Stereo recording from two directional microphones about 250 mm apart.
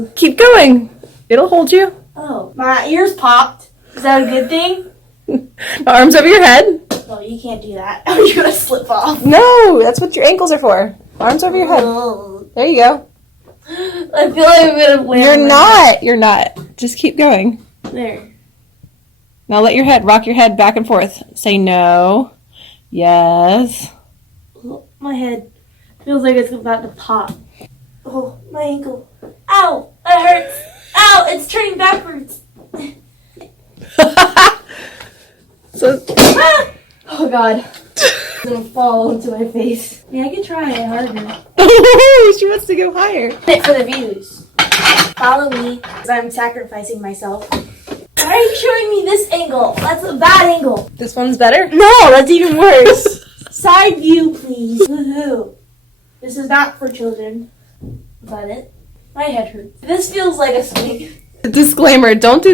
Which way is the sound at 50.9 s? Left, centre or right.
Centre.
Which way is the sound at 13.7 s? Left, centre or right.
Centre.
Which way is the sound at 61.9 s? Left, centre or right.
Centre.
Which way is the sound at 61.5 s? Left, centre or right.
Left.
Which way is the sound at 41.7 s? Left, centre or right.
Right.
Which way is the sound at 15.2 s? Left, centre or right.
Centre.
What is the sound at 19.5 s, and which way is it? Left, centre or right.
Speech, left.